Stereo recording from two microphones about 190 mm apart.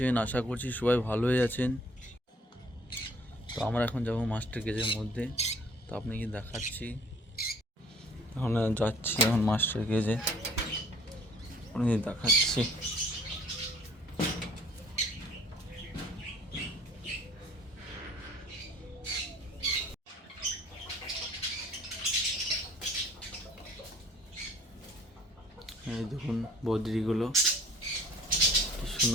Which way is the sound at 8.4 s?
10° left (ahead or behind).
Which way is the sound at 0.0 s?
10° left (ahead or behind).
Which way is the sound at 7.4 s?
50° left (ahead or behind).